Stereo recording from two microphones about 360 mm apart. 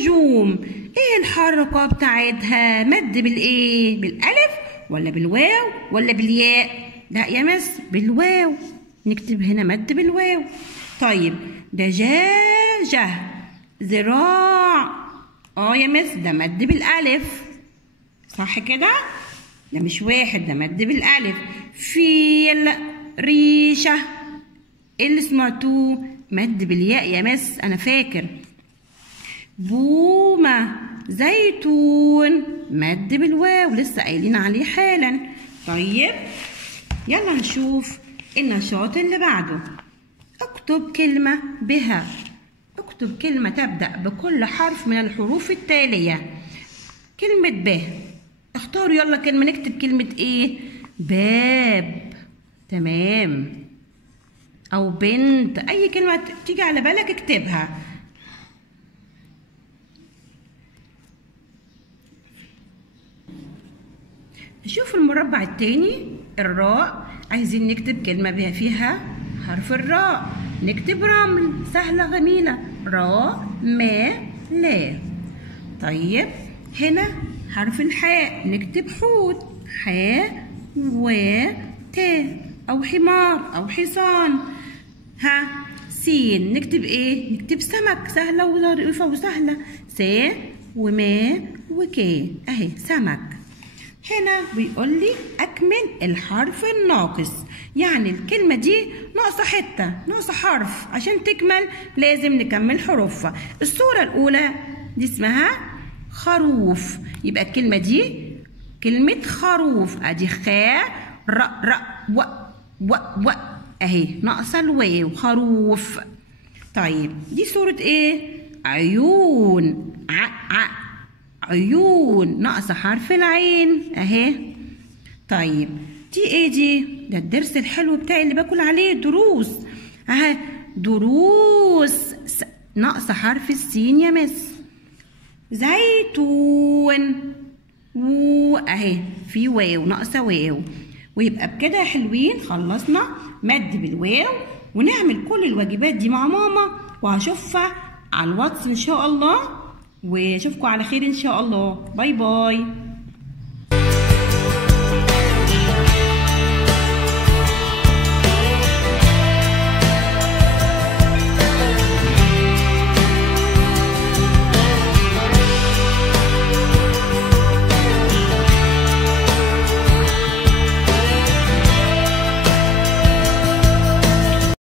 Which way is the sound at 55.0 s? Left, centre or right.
Right.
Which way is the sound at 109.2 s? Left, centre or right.
Right.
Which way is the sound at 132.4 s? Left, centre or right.
Right.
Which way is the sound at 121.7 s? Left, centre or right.
Right.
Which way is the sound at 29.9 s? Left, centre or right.
Right.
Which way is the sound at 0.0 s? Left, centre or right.
Right.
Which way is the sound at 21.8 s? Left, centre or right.
Right.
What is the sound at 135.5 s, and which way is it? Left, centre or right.
Speech, centre.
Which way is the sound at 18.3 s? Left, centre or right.
Right.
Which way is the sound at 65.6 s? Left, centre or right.
Right.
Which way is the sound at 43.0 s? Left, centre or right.
Right.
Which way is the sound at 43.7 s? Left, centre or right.
Right.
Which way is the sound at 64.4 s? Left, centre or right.
Right.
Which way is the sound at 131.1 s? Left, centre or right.
Right.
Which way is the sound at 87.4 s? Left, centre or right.
Right.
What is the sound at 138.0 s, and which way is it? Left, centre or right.
Speech, right.